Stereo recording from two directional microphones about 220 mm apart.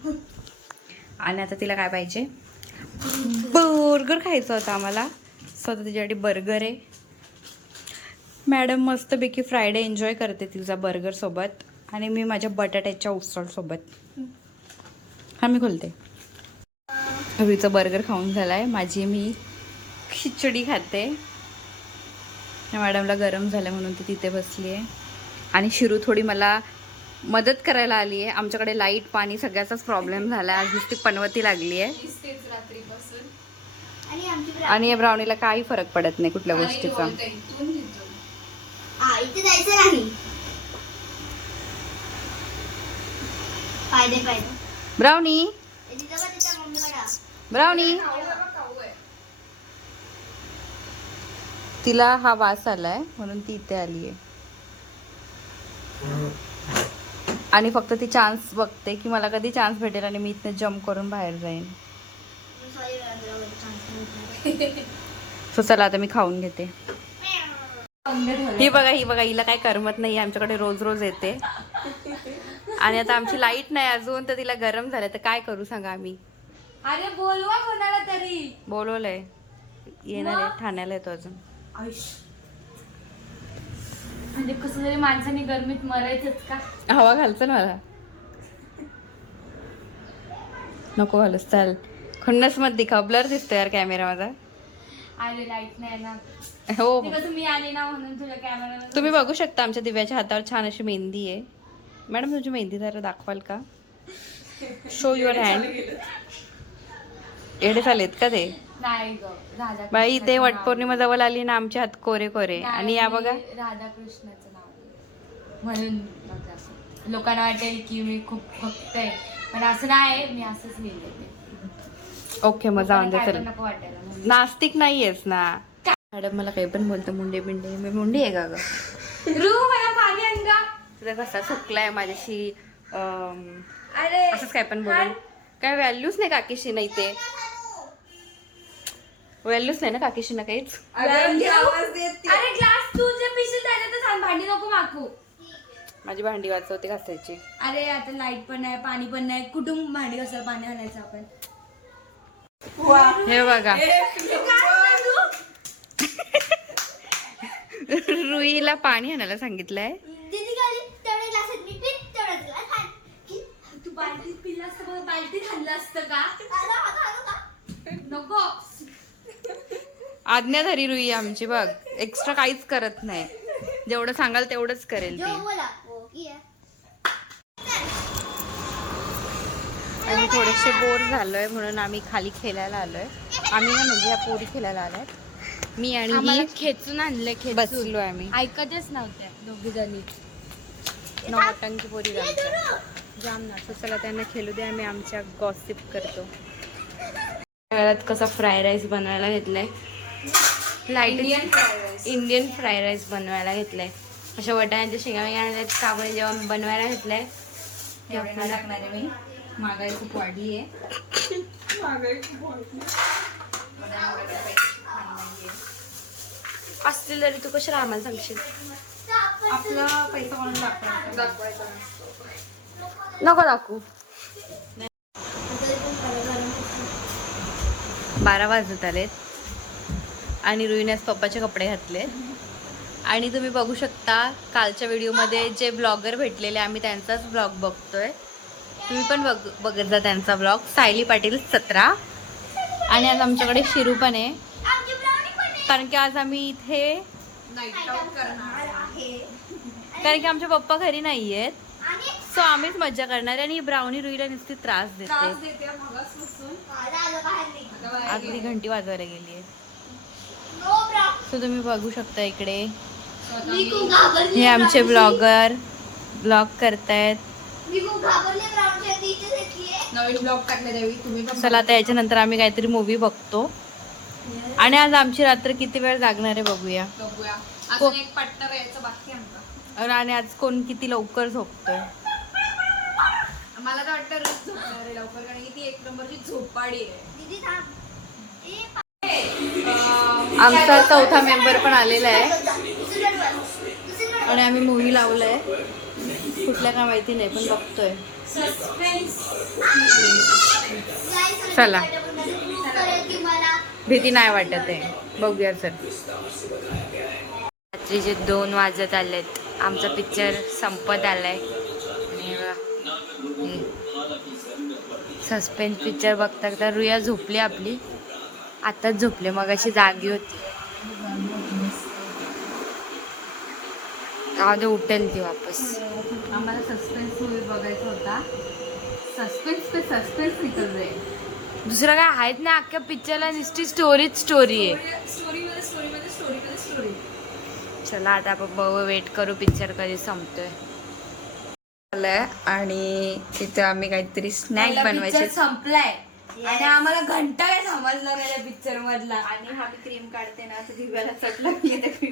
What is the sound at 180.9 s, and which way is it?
Speech, 10° right (ahead or behind).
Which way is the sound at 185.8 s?
5° right (ahead or behind).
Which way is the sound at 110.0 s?
Centre (ahead or behind).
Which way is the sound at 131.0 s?
5° right (ahead or behind).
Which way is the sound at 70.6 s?
30° left (ahead or behind).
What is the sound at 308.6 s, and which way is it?
A man's voice, centre (ahead or behind).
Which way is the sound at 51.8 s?
20° right (ahead or behind).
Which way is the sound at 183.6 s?
20° right (ahead or behind).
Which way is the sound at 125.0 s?
15° left (ahead or behind).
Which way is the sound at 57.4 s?
10° right (ahead or behind).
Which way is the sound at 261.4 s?
5° right (ahead or behind).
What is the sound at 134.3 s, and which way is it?
A woman's voice, centre (ahead or behind).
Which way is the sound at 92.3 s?
15° left (ahead or behind).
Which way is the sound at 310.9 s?
Centre (ahead or behind).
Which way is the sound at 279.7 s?
5° left (ahead or behind).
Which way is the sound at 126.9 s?
5° right (ahead or behind).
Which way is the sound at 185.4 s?
10° right (ahead or behind).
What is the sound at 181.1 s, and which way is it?
Speech, 5° left (ahead or behind).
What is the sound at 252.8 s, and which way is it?
A woman's voice, centre (ahead or behind).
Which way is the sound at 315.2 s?
5° right (ahead or behind).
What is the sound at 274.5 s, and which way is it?
A woman's voice, centre (ahead or behind).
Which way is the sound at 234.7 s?
Centre (ahead or behind).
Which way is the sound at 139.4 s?
5° right (ahead or behind).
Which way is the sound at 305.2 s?
10° right (ahead or behind).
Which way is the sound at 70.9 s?
5° left (ahead or behind).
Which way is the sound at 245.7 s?
5° left (ahead or behind).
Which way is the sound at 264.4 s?
Centre (ahead or behind).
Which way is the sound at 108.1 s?
15° left (ahead or behind).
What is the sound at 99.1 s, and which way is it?
Speech, 20° left (ahead or behind).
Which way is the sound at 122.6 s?
10° left (ahead or behind).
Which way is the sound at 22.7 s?
Centre (ahead or behind).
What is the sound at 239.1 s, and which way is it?
A woman's voice, 5° right (ahead or behind).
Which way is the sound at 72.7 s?
Centre (ahead or behind).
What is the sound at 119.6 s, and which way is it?
Child singing, 30° right (ahead or behind).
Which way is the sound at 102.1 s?
15° left (ahead or behind).